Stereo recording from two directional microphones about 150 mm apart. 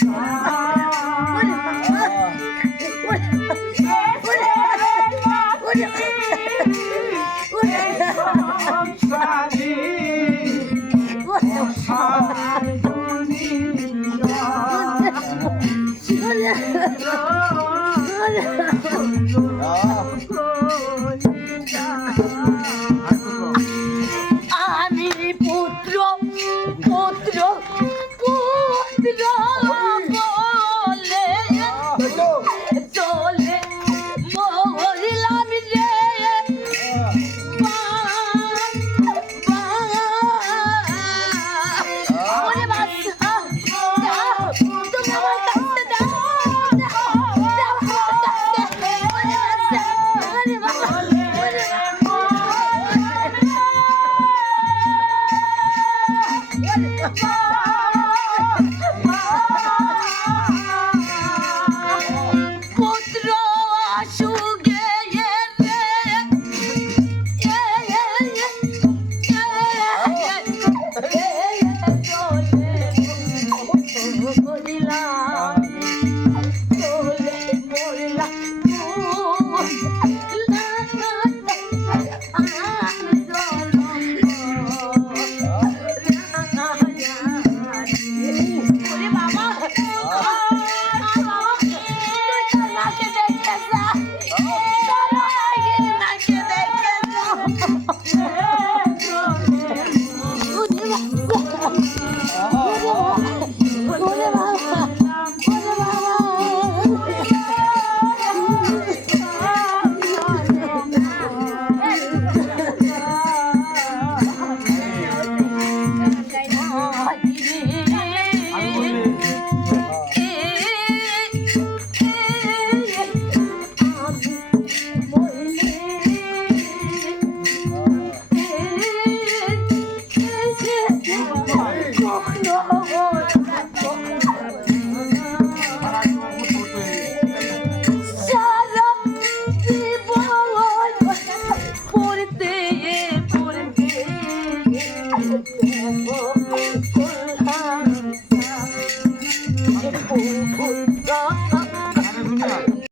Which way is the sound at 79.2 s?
Centre (ahead or behind).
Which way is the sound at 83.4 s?
20° right (ahead or behind).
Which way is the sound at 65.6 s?
Centre (ahead or behind).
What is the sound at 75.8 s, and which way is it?
Music, 20° right (ahead or behind).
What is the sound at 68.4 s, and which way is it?
Music, 25° right (ahead or behind).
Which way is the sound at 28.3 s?
5° right (ahead or behind).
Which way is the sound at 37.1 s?
20° right (ahead or behind).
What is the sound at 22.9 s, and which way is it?
Music, centre (ahead or behind).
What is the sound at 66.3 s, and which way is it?
Music, 25° right (ahead or behind).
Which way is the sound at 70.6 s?
25° right (ahead or behind).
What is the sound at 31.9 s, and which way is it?
Music, 30° left (ahead or behind).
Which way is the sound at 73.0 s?
25° right (ahead or behind).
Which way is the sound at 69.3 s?
Centre (ahead or behind).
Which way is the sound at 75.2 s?
5° right (ahead or behind).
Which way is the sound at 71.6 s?
30° right (ahead or behind).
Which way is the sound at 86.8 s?
25° right (ahead or behind).